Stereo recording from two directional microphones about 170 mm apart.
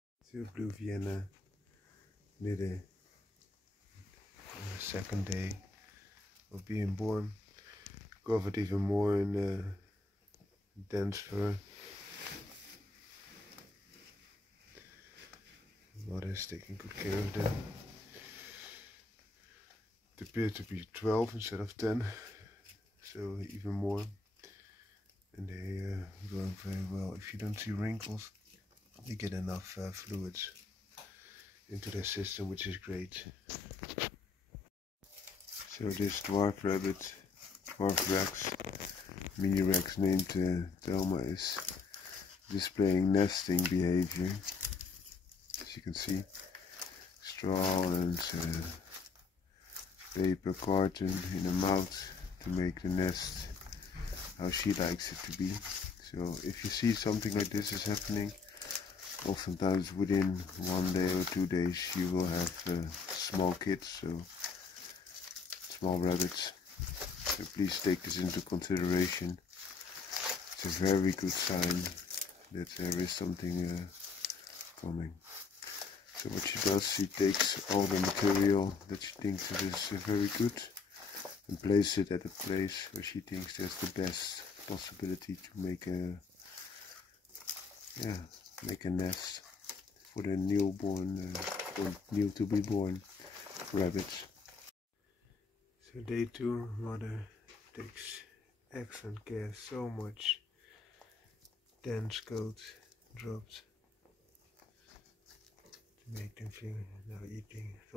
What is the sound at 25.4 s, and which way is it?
Speech, 15° right (ahead or behind).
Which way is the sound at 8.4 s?
20° right (ahead or behind).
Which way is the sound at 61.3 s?
20° left (ahead or behind).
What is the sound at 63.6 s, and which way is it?
Speech, 25° left (ahead or behind).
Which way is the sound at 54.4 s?
25° left (ahead or behind).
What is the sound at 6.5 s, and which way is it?
Speech, centre (ahead or behind).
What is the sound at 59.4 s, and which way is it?
Speech, 25° left (ahead or behind).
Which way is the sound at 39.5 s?
20° left (ahead or behind).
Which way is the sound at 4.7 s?
15° right (ahead or behind).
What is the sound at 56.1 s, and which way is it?
Speech, 25° left (ahead or behind).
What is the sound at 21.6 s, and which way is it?
Speech, 15° right (ahead or behind).